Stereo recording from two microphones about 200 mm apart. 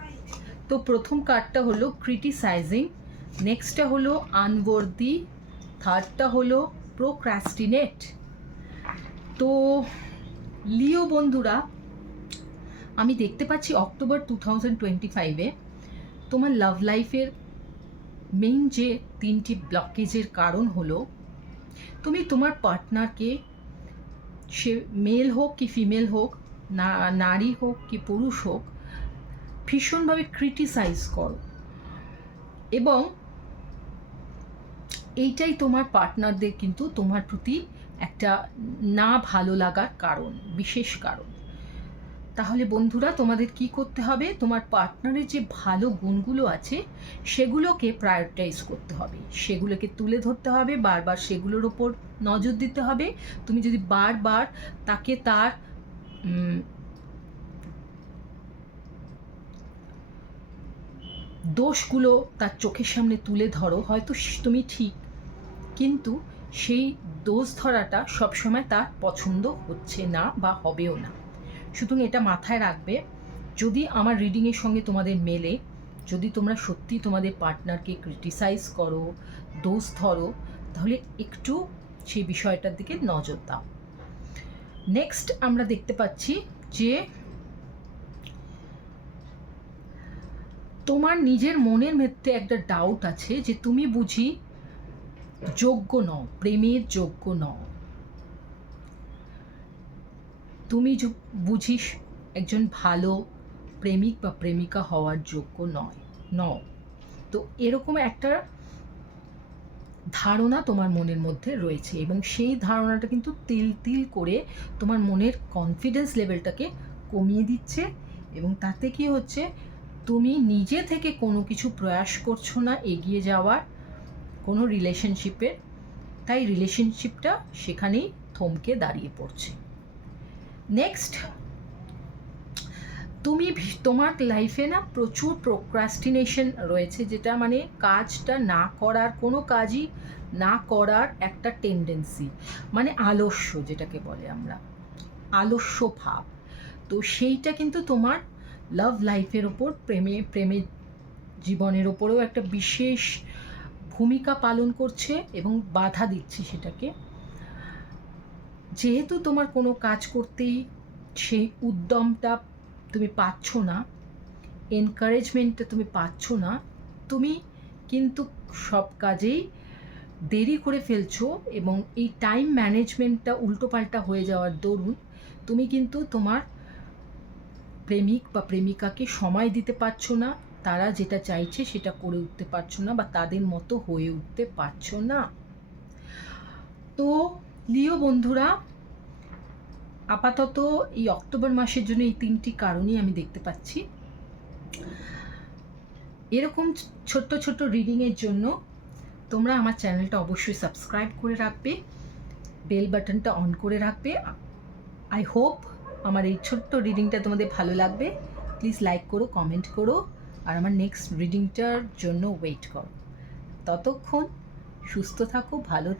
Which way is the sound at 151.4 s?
55° right (ahead or behind).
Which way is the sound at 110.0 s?
60° right (ahead or behind).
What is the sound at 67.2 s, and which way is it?
Speech, 55° right (ahead or behind).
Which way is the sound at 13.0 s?
55° right (ahead or behind).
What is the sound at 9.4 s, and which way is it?
A woman's voice, 60° right (ahead or behind).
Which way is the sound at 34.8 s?
55° right (ahead or behind).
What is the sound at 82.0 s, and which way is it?
Speech, 55° right (ahead or behind).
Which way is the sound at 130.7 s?
55° right (ahead or behind).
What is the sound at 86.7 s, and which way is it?
Speech, 55° right (ahead or behind).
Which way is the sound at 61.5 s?
55° right (ahead or behind).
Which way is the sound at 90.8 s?
55° right (ahead or behind).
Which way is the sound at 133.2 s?
60° right (ahead or behind).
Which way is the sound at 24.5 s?
55° right (ahead or behind).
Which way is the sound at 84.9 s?
55° right (ahead or behind).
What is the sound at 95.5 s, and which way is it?
A woman's voice, 55° right (ahead or behind).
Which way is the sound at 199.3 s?
60° right (ahead or behind).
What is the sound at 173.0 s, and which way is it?
Speech, 55° right (ahead or behind).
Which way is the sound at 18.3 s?
55° right (ahead or behind).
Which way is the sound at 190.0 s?
55° right (ahead or behind).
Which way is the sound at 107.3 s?
60° right (ahead or behind).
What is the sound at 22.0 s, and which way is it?
Speech, 55° right (ahead or behind).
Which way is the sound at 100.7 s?
55° right (ahead or behind).